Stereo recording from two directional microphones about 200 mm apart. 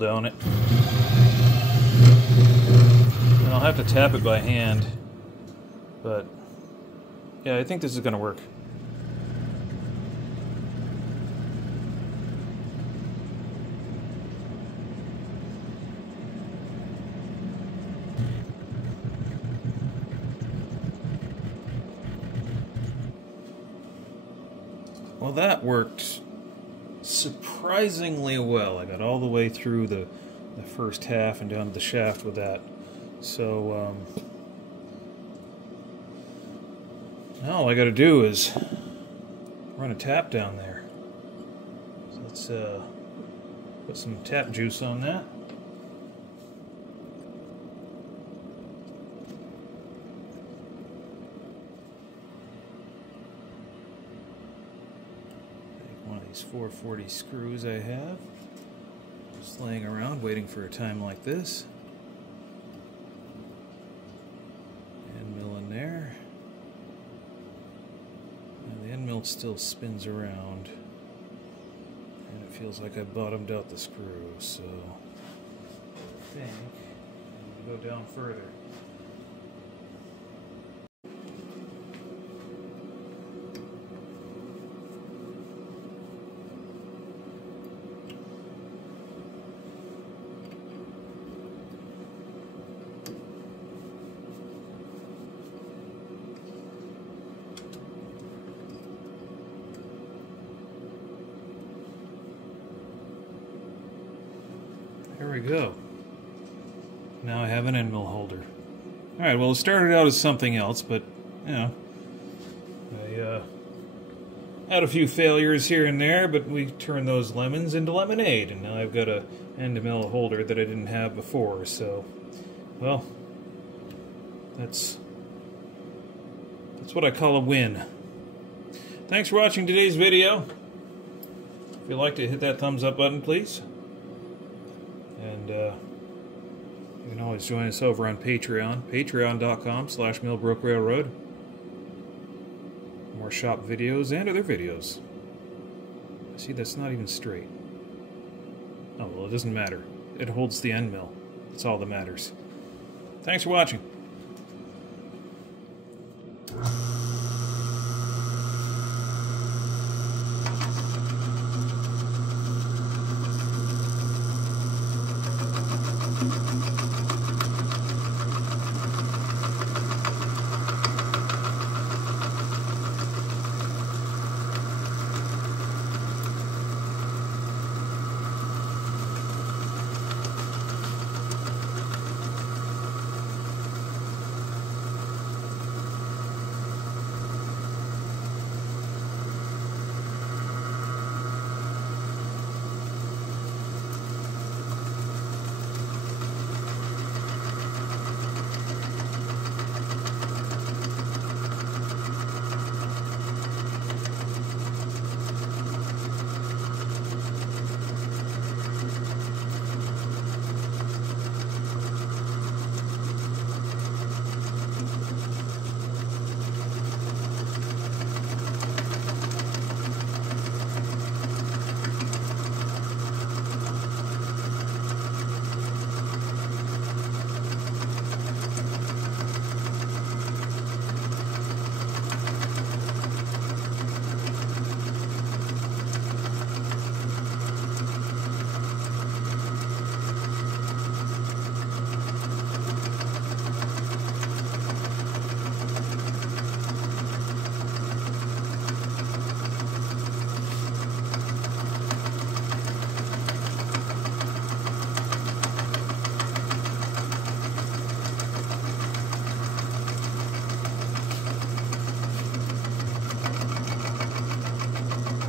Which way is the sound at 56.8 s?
40° right (ahead or behind).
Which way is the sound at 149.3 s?
45° right (ahead or behind).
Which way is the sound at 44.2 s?
55° right (ahead or behind).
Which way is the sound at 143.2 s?
45° right (ahead or behind).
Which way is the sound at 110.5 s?
35° right (ahead or behind).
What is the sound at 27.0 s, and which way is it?
Speech, 40° right (ahead or behind).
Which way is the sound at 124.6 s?
45° right (ahead or behind).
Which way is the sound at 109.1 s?
45° right (ahead or behind).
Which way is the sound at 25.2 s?
55° right (ahead or behind).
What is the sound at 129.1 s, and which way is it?
Speech, 45° right (ahead or behind).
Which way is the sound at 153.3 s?
40° right (ahead or behind).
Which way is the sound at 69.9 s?
45° right (ahead or behind).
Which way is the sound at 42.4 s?
50° right (ahead or behind).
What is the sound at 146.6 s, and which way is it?
Speech, 45° right (ahead or behind).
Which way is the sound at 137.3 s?
45° right (ahead or behind).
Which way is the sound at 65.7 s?
50° right (ahead or behind).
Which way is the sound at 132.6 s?
35° right (ahead or behind).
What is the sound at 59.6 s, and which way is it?
Speech, 55° right (ahead or behind).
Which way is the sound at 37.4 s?
50° right (ahead or behind).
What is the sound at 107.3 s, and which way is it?
A man's voice, 40° right (ahead or behind).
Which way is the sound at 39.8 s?
50° right (ahead or behind).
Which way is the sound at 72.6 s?
45° right (ahead or behind).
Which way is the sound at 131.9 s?
35° right (ahead or behind).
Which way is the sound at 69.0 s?
45° right (ahead or behind).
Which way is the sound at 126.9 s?
40° right (ahead or behind).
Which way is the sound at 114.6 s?
35° right (ahead or behind).